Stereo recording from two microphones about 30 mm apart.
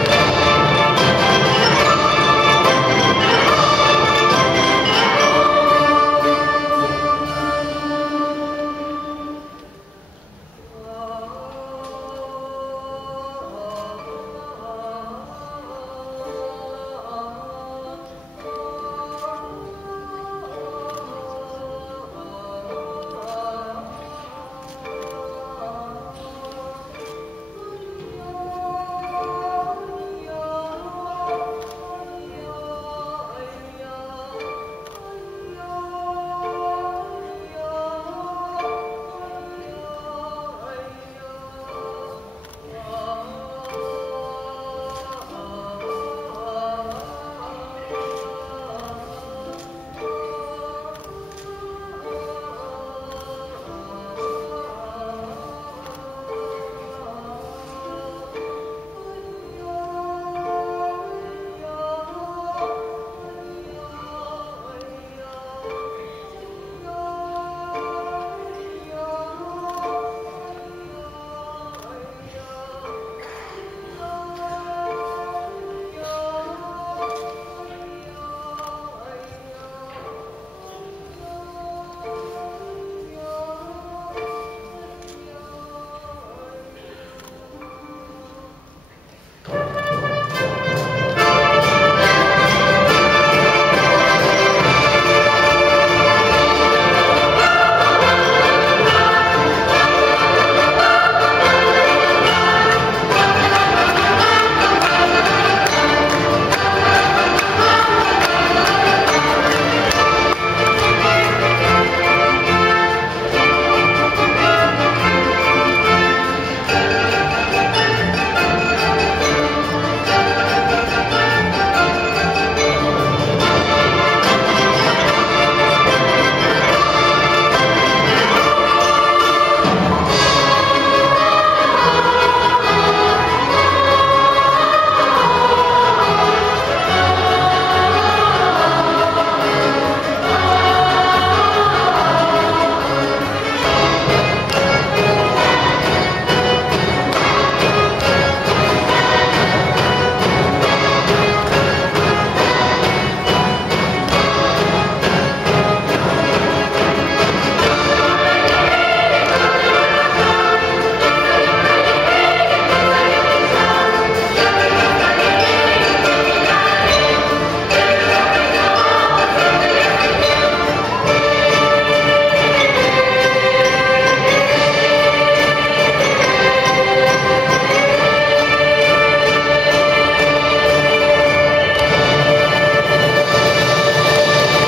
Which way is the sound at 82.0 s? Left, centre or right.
Centre.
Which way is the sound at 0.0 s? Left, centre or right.
Centre.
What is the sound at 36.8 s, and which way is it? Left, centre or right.
Music, centre.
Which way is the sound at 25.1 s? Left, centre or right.
Centre.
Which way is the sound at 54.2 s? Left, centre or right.
Centre.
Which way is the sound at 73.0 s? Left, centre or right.
Centre.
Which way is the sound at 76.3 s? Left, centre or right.
Centre.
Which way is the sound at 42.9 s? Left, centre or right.
Centre.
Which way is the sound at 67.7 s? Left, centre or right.
Centre.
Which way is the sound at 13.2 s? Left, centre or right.
Centre.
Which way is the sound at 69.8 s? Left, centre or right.
Centre.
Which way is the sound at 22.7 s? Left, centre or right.
Centre.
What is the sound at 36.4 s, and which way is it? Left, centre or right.
Music, centre.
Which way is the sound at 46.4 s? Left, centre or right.
Centre.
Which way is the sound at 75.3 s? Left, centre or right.
Centre.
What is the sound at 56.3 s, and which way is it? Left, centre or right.
Music, centre.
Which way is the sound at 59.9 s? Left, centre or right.
Centre.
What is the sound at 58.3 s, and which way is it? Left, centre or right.
Music, centre.